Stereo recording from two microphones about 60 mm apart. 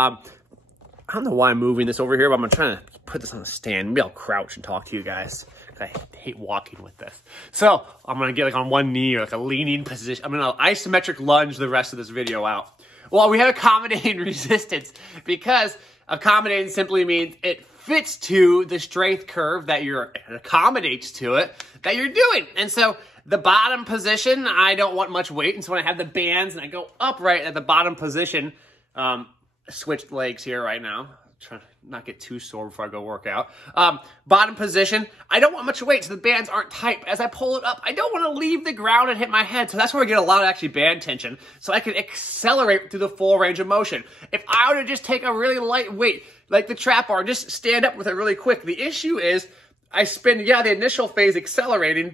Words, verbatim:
Um, I don't know why I'm moving this over here, but I'm trying to put this on a stand. Maybe I'll crouch and talk to you guys. I hate walking with this. So I'm gonna get like on one knee or like a leaning position. I'm gonna isometric lunge the rest of this video out. Well, we have accommodating resistance because accommodating simply means it fits to the strength curve that you're, it accommodates to it that you're doing. And so the bottom position, I don't want much weight. And so when I have the bands and I go upright at the bottom position, um, switched legs here right now. Trying to not get too sore before I go work out. Um, bottom position, I don't want much weight, so the bands aren't tight. As I pull it up, I don't want to leave the ground and hit my head, so that's where I get a lot of actually band tension, so I can accelerate through the full range of motion. If I were to just take a really light weight, like the trap bar, just stand up with it really quick, the issue is I spend, yeah, the initial phase accelerating,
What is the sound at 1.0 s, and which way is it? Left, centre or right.
Speech, right.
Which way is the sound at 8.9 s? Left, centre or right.
Centre.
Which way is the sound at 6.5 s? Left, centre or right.
Centre.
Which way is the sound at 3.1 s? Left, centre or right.
Right.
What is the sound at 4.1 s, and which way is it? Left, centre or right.
Speech, right.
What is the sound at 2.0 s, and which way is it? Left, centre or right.
Speech, right.